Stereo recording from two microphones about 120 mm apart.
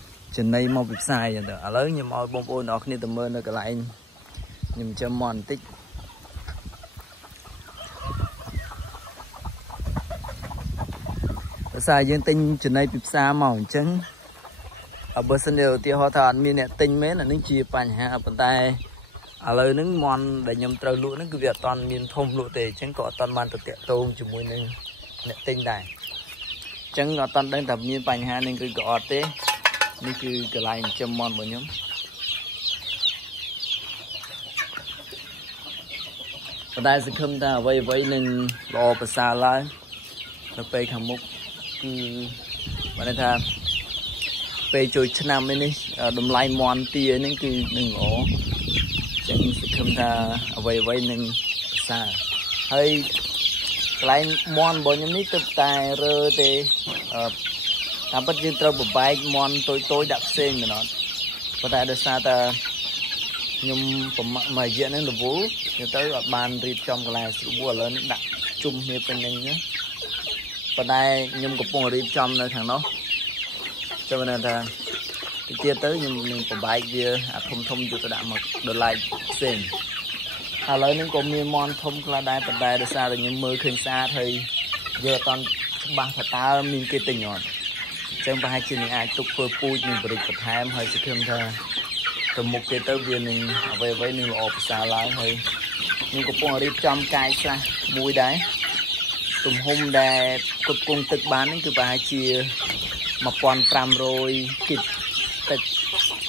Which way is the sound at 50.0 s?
5° right (ahead or behind).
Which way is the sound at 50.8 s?
10° right (ahead or behind).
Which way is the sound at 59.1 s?
5° right (ahead or behind).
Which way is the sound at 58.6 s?
15° right (ahead or behind).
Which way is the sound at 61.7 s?
25° right (ahead or behind).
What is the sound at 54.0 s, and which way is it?
Speech, 25° right (ahead or behind).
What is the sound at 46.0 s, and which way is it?
Speech, 10° right (ahead or behind).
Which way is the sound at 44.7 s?
20° right (ahead or behind).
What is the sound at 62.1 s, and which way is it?
Chicken, 15° right (ahead or behind).